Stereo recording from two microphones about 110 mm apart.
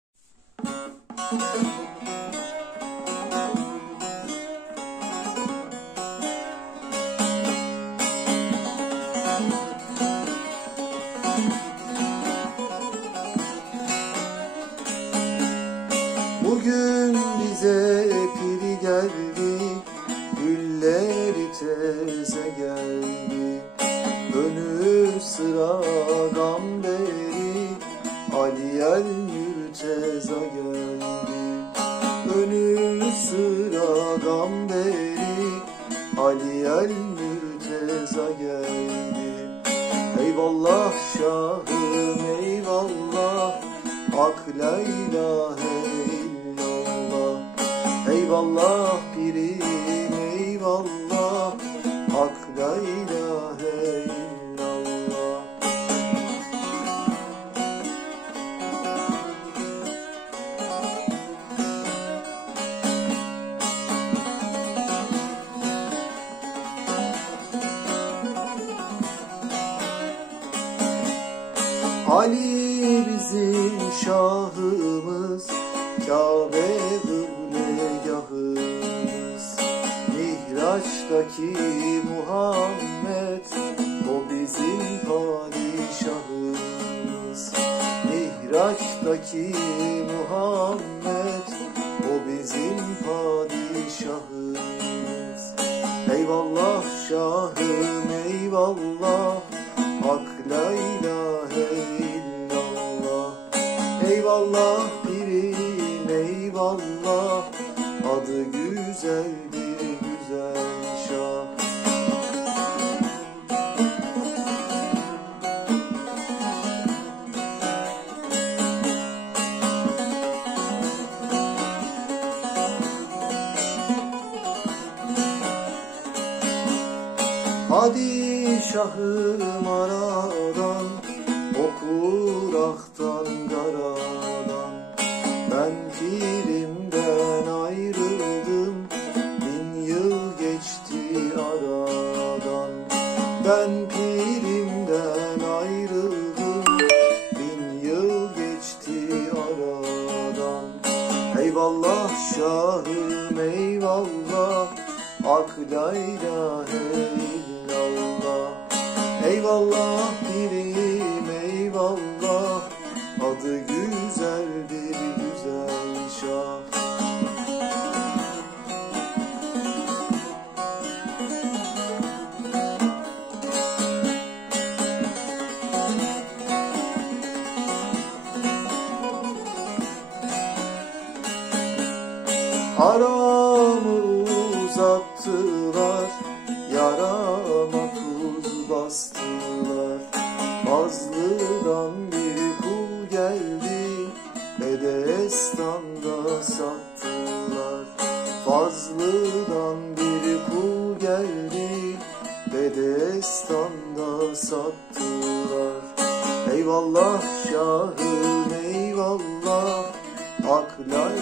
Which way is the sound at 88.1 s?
10° right (ahead or behind).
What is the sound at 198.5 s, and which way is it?
Music, 15° right (ahead or behind).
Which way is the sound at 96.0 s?
Centre (ahead or behind).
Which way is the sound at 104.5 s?
Centre (ahead or behind).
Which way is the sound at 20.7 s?
Centre (ahead or behind).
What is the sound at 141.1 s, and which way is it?
Music, 45° right (ahead or behind).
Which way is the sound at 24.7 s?
Centre (ahead or behind).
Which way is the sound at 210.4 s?
5° left (ahead or behind).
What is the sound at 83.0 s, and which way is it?
Music, 15° right (ahead or behind).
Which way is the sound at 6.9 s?
50° right (ahead or behind).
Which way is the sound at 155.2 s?
5° right (ahead or behind).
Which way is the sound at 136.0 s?
Centre (ahead or behind).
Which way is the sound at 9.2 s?
50° right (ahead or behind).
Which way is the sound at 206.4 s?
Centre (ahead or behind).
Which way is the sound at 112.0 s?
40° right (ahead or behind).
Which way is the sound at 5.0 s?
45° right (ahead or behind).